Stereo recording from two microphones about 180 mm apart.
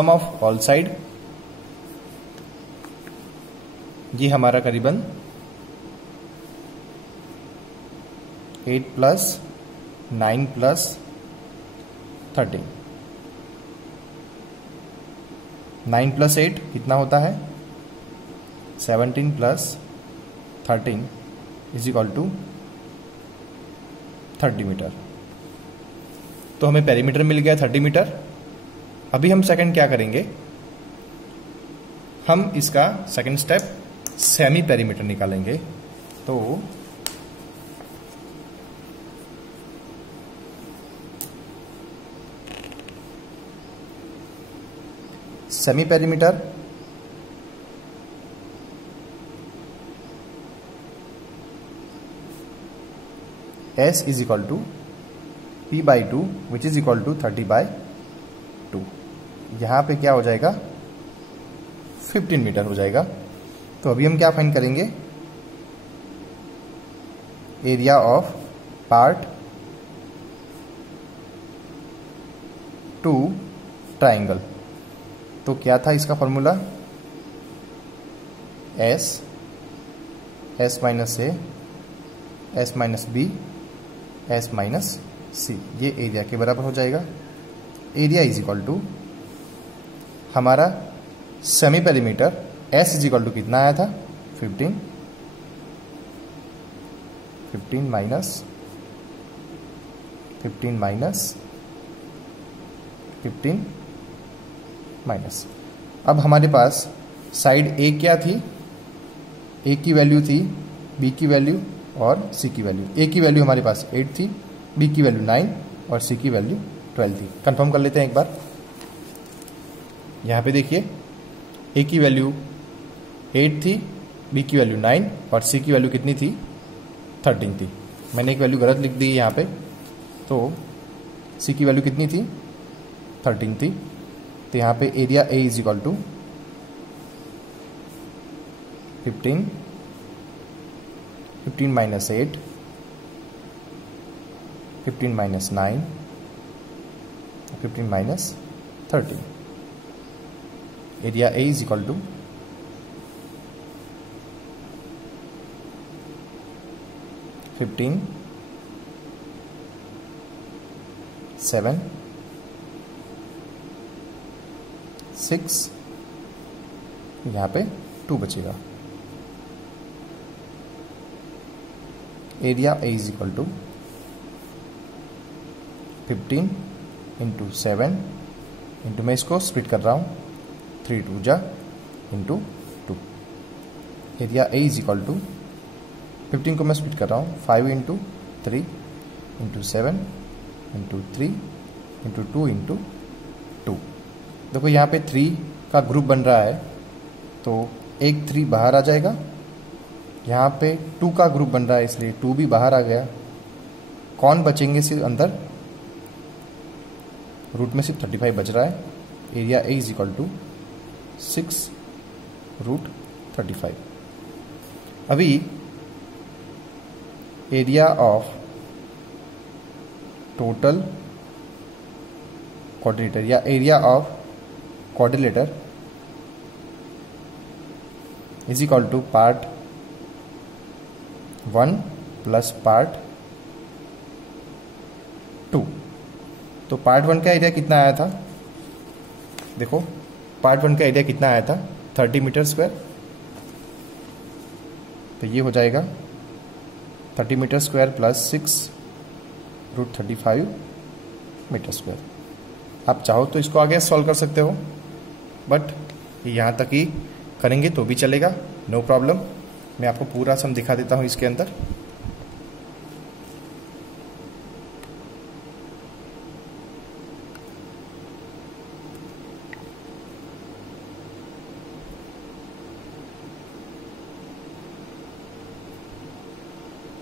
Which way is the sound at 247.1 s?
30° right (ahead or behind).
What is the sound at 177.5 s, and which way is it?
Speech, 25° right (ahead or behind).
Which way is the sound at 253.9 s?
40° right (ahead or behind).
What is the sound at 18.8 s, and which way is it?
A man's voice, 30° right (ahead or behind).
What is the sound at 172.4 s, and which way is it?
Speech, 25° right (ahead or behind).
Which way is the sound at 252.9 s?
30° right (ahead or behind).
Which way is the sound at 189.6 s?
25° right (ahead or behind).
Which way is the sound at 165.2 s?
20° right (ahead or behind).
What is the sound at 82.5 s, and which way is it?
A man's voice, 20° right (ahead or behind).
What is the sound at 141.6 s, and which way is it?
Speech, 20° right (ahead or behind).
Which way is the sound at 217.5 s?
35° right (ahead or behind).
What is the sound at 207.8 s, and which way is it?
Speech, 25° right (ahead or behind).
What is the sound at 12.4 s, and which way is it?
Speech, 35° right (ahead or behind).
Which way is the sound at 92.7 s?
20° right (ahead or behind).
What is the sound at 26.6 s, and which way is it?
A man's voice, 40° right (ahead or behind).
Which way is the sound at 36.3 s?
35° right (ahead or behind).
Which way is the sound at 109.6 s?
25° right (ahead or behind).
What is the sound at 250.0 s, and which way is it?
A man's voice, 30° right (ahead or behind).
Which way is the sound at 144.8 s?
20° right (ahead or behind).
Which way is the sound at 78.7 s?
25° right (ahead or behind).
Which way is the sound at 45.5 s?
20° right (ahead or behind).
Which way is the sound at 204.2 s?
25° right (ahead or behind).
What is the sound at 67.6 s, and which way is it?
Speech, 20° right (ahead or behind).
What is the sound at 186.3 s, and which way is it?
A man's voice, 25° right (ahead or behind).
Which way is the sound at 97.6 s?
20° right (ahead or behind).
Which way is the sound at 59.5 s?
20° right (ahead or behind).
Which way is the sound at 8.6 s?
35° right (ahead or behind).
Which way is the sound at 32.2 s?
40° right (ahead or behind).